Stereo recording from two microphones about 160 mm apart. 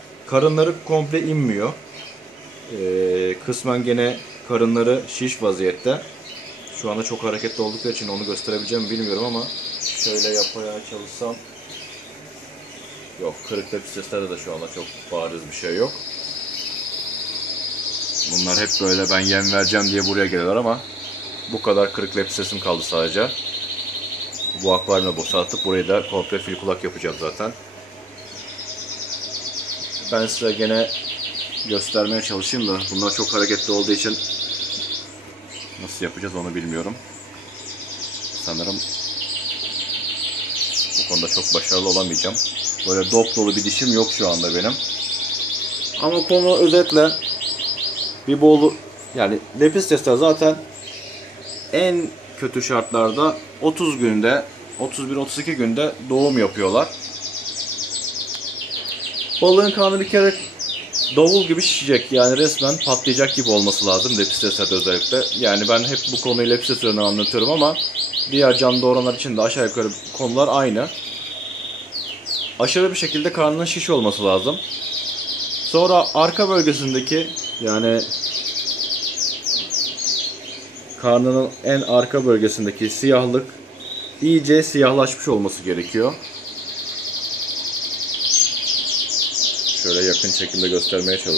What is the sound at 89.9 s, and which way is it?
Speech, 15° right (ahead or behind).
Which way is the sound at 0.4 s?
Centre (ahead or behind).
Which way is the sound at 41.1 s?
5° left (ahead or behind).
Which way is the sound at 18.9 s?
10° right (ahead or behind).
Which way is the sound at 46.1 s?
5° right (ahead or behind).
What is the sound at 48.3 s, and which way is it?
Speech, centre (ahead or behind).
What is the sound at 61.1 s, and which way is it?
Speech, centre (ahead or behind).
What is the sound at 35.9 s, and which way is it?
Speech, centre (ahead or behind).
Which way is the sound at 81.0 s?
10° right (ahead or behind).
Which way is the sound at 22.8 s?
5° left (ahead or behind).